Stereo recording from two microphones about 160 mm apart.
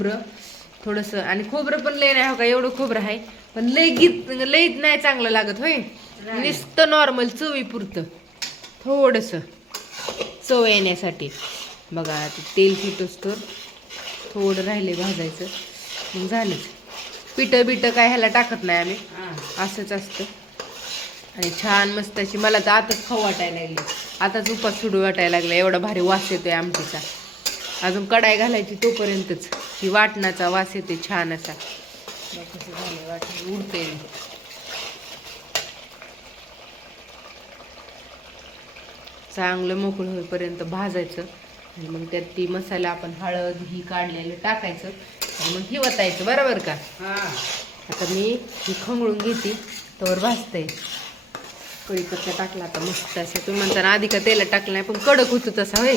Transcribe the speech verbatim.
खोबरं थोडंसं आणि खोबरं पण लय नाही हो का एवढं खोबरं आहे पण लय गीत लय नाही चांगलं लागत होय नुसतं नॉर्मल चवी पुरतं थोडंसं चव येण्यासाठी बघा आता तेल सुटच तर थोडं राहिले भाजायचं मग झालंच पिठं बिटं काय ह्याला टाकत नाही आम्ही असंच असतं आणि छान मस्त अशी मला तर आताच खाऊ वाटायला लागली आताच उपास सुडू वाटायला लागला एवढा भारी वास येतोय आमटीचा अजून कढाई घालायची तोपर्यंतच ही वाटणाचा वास येते छान असा कसं झालं वाटण उडते चांगलं मोकळं होईपर्यंत भाजायचं आणि मग त्यात ती मसाला आपण हळद ही काढलेलं टाकायचं आणि मग ही वतायचं बरोबर का आता मी ही खंगळून घेते तोवर भाजते कढीपत्ता टाकला आता मस्त असं तुम्ही म्हणताना आधी का तेला टाकलं नाही पण कडक होतं तसा होय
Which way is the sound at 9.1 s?
Centre (ahead or behind).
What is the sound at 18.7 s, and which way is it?
Cutlery, 20° left (ahead or behind).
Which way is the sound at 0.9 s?
15° left (ahead or behind).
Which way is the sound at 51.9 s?
15° right (ahead or behind).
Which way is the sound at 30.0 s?
20° left (ahead or behind).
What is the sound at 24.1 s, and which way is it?
Speech, 20° left (ahead or behind).